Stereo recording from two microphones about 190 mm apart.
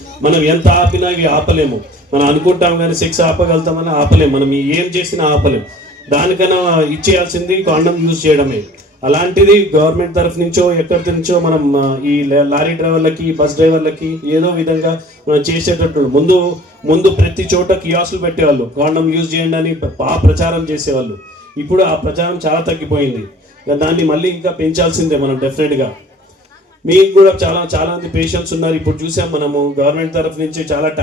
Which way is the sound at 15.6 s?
50° right (ahead or behind).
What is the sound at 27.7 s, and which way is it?
Speech, 50° right (ahead or behind).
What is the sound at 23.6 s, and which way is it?
Speech, 50° right (ahead or behind).